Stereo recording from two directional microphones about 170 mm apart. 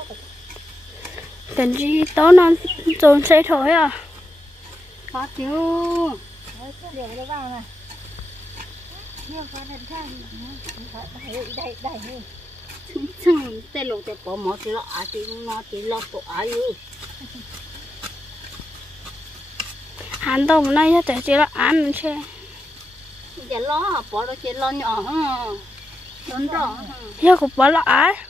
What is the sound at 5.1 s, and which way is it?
Speech, centre (ahead or behind).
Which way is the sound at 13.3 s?
5° left (ahead or behind).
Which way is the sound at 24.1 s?
Centre (ahead or behind).